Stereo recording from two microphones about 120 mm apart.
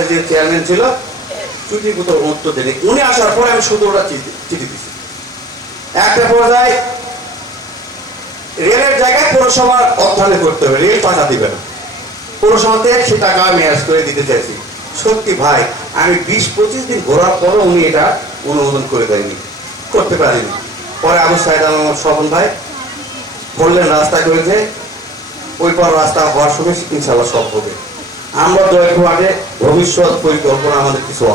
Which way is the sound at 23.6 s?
30° right (ahead or behind).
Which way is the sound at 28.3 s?
30° right (ahead or behind).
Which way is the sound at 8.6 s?
25° right (ahead or behind).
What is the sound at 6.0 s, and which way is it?
A man's voice, 25° right (ahead or behind).